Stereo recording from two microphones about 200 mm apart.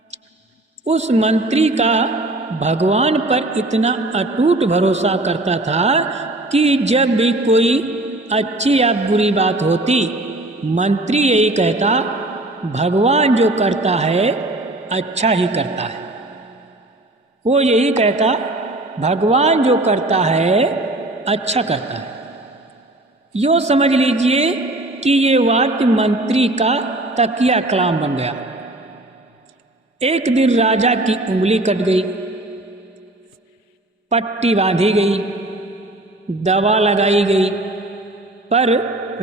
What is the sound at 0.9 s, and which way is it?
A man's voice, 35° right (ahead or behind).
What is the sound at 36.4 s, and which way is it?
A woman's voice, 35° right (ahead or behind).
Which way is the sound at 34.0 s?
30° right (ahead or behind).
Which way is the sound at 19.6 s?
30° right (ahead or behind).